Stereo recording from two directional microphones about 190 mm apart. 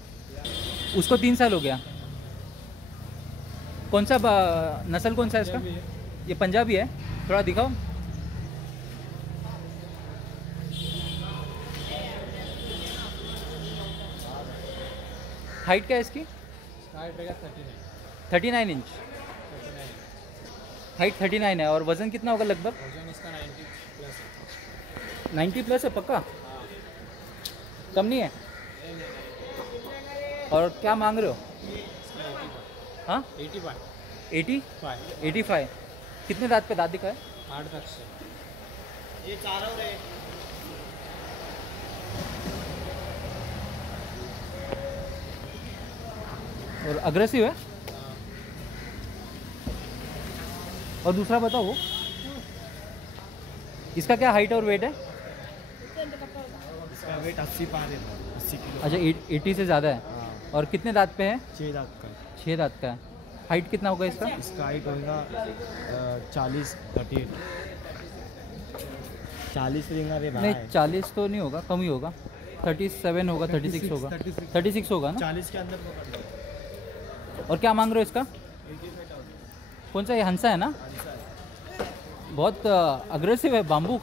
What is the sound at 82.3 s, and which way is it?
Speech, centre (ahead or behind).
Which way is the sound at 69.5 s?
50° left (ahead or behind).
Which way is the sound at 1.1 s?
Centre (ahead or behind).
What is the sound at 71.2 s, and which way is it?
A woman's voice, 5° right (ahead or behind).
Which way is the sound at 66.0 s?
55° left (ahead or behind).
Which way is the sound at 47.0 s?
Centre (ahead or behind).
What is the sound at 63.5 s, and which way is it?
Speech, centre (ahead or behind).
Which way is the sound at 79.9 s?
Centre (ahead or behind).